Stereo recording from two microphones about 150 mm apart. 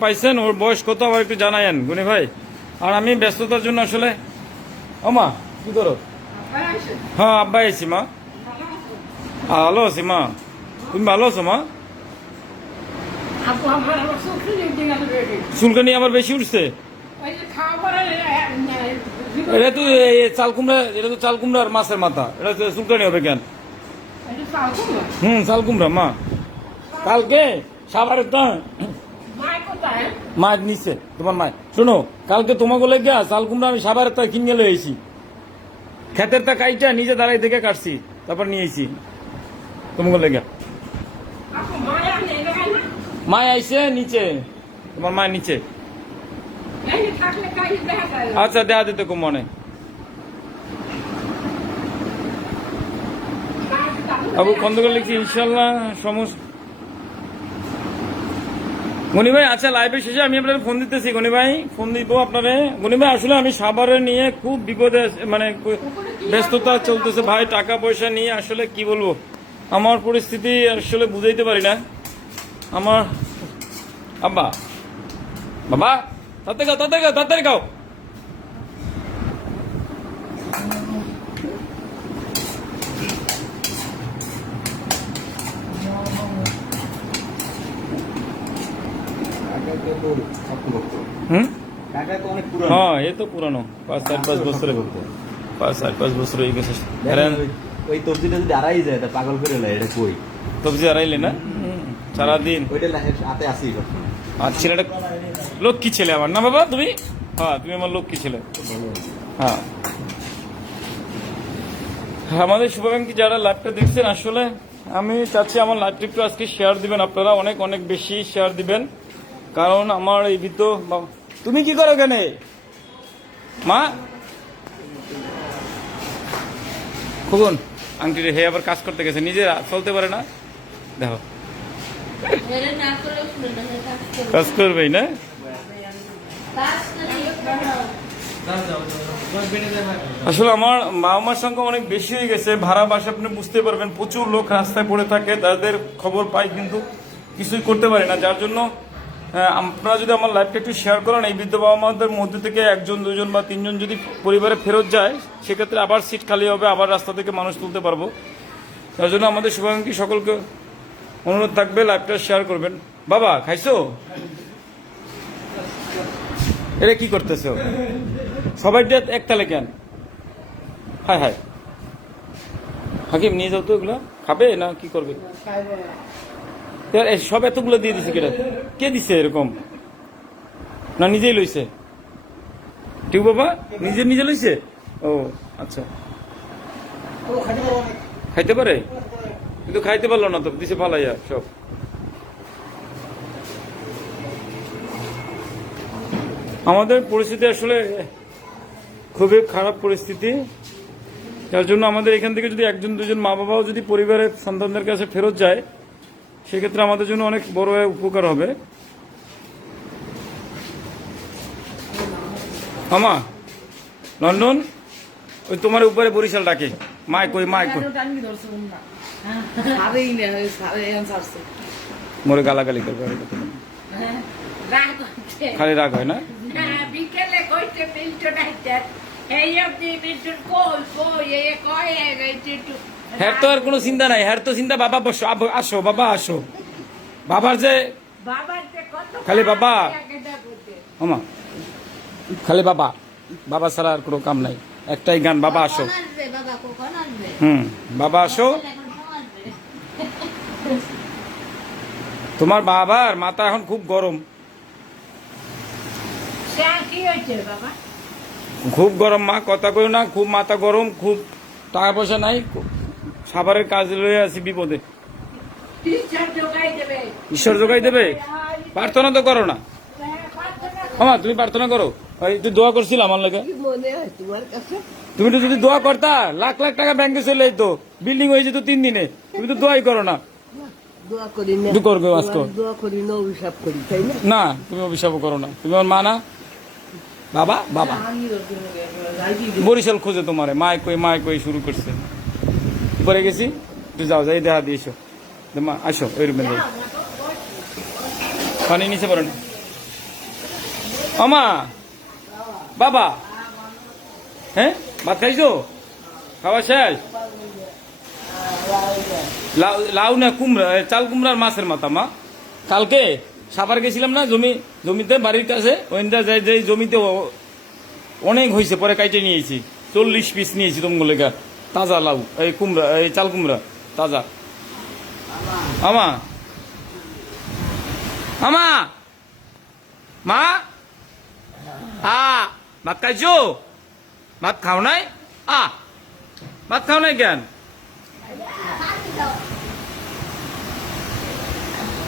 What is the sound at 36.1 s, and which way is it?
A man's voice, 20° right (ahead or behind).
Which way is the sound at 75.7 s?
10° right (ahead or behind).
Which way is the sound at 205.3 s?
10° right (ahead or behind).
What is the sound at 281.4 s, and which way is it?
Speech, 35° right (ahead or behind).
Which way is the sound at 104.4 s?
20° right (ahead or behind).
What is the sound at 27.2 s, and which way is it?
A man's voice, 40° right (ahead or behind).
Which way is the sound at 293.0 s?
25° right (ahead or behind).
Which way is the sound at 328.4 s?
20° right (ahead or behind).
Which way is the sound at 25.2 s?
30° right (ahead or behind).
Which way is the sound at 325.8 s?
10° right (ahead or behind).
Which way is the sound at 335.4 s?
10° right (ahead or behind).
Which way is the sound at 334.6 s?
15° right (ahead or behind).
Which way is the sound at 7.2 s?
10° right (ahead or behind).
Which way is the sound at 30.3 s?
30° right (ahead or behind).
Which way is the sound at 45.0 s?
15° right (ahead or behind).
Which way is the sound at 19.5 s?
15° right (ahead or behind).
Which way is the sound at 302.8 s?
15° right (ahead or behind).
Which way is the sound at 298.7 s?
Centre (ahead or behind).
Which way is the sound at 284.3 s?
25° right (ahead or behind).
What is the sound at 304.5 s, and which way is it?
A man's voice, 10° right (ahead or behind).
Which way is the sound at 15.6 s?
10° right (ahead or behind).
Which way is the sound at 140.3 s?
10° right (ahead or behind).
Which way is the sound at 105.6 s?
10° right (ahead or behind).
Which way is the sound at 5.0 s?
20° right (ahead or behind).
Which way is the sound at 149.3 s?
15° right (ahead or behind).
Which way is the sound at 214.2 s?
10° right (ahead or behind).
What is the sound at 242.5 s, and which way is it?
A man's voice, 30° right (ahead or behind).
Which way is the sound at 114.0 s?
10° right (ahead or behind).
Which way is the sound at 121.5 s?
20° right (ahead or behind).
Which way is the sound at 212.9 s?
10° right (ahead or behind).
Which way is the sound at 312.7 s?
35° right (ahead or behind).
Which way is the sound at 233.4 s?
10° left (ahead or behind).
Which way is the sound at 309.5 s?
10° right (ahead or behind).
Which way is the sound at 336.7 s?
10° right (ahead or behind).